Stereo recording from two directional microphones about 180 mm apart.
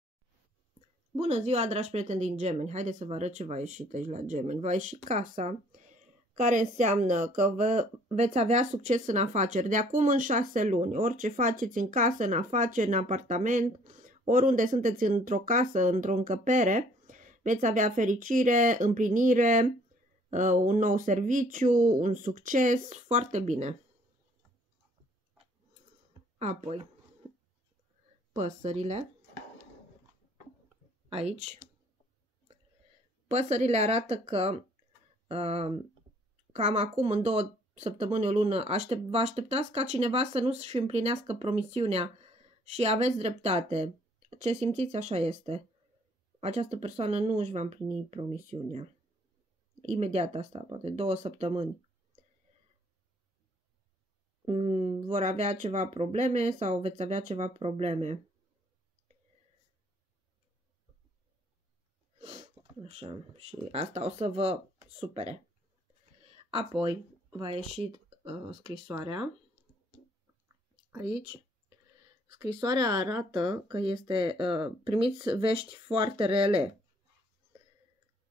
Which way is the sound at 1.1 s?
35° right (ahead or behind).